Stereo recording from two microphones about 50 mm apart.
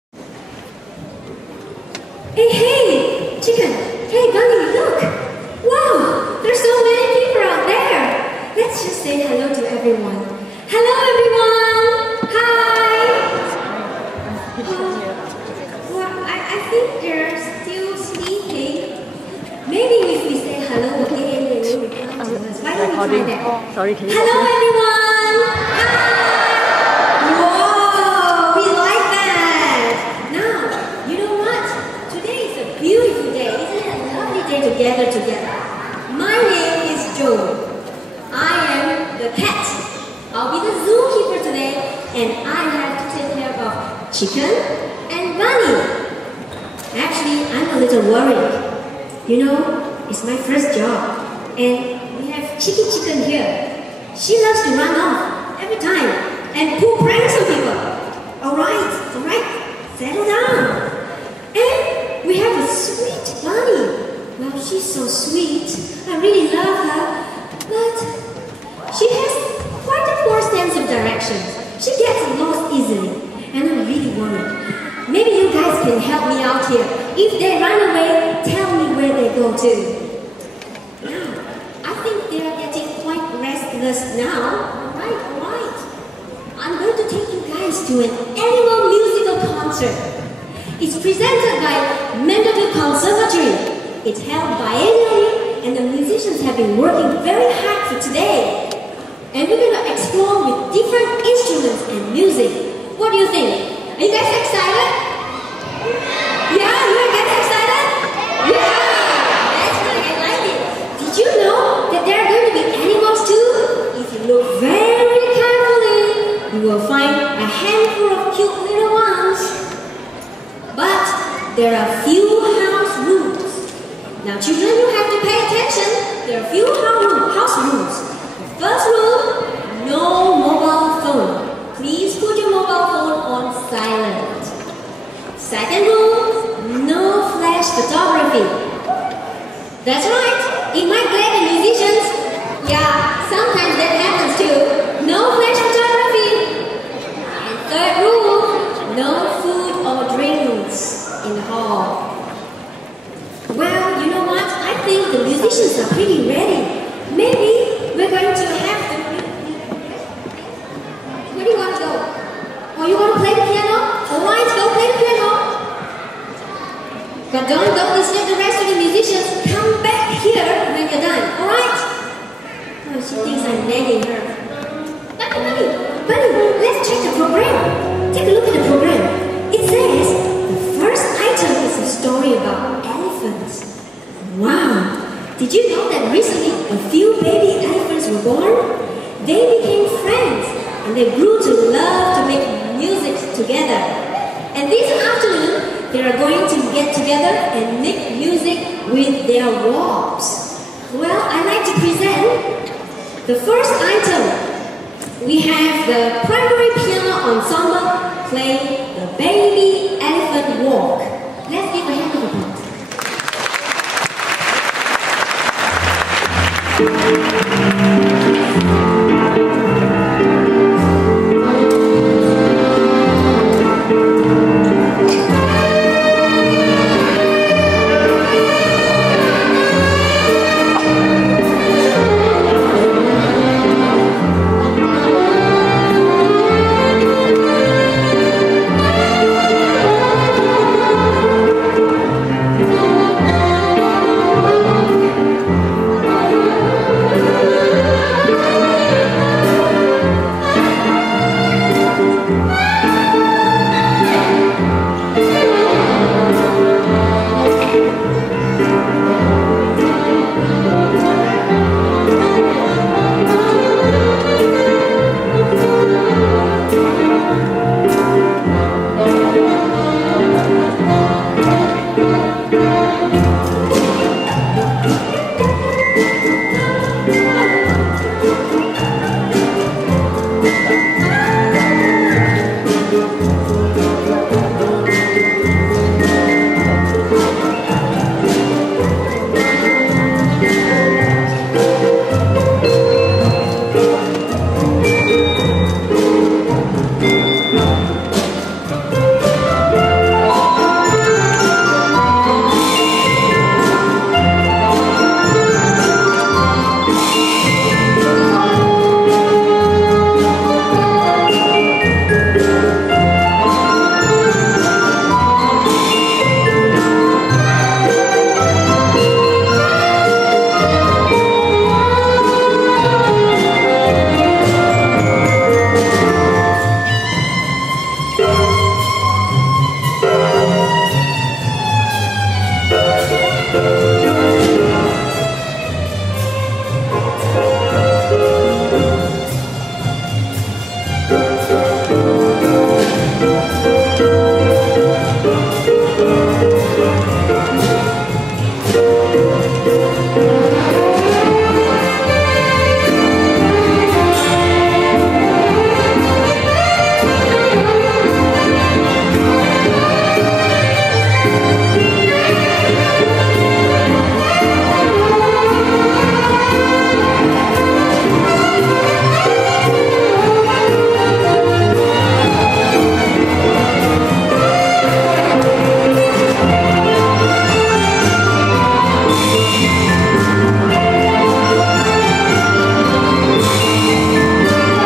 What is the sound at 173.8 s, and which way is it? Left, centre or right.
A woman's voice, centre.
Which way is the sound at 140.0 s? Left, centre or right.
Centre.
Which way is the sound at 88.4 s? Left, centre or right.
Centre.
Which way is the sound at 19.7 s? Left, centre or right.
Centre.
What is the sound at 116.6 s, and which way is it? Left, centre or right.
Speech, centre.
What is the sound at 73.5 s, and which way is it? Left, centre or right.
A woman's voice, centre.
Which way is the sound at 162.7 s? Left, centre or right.
Centre.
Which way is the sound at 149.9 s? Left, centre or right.
Centre.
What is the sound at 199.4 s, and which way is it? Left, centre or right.
Music, centre.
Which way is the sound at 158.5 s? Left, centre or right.
Centre.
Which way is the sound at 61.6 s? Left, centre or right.
Centre.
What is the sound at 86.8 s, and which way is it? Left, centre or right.
Music, centre.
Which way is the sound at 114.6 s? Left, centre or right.
Centre.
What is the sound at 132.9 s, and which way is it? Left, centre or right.
Music, centre.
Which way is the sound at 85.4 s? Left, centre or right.
Centre.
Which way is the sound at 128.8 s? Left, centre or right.
Centre.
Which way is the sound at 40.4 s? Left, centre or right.
Centre.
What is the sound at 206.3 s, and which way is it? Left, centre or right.
Music, centre.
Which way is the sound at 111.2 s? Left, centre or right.
Centre.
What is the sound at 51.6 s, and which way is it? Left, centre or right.
A woman's voice, centre.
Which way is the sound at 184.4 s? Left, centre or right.
Centre.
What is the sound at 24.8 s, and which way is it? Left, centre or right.
Female singing, centre.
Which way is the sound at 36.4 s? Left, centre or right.
Centre.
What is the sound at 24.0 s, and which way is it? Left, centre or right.
A woman's voice, centre.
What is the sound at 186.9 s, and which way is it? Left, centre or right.
A woman's voice, centre.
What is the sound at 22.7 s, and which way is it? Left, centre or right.
Speech, centre.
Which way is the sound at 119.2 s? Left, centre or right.
Centre.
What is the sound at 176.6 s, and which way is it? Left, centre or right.
Music, centre.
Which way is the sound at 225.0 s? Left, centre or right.
Right.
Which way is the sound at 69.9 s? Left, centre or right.
Centre.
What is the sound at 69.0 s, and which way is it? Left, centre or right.
A woman's voice, centre.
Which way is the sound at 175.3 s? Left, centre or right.
Centre.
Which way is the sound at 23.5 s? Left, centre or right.
Centre.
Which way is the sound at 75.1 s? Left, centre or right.
Centre.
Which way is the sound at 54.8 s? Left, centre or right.
Centre.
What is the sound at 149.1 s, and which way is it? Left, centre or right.
Music, centre.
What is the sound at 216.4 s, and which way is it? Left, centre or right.
Music, centre.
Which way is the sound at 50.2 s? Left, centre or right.
Centre.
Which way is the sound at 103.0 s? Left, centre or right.
Centre.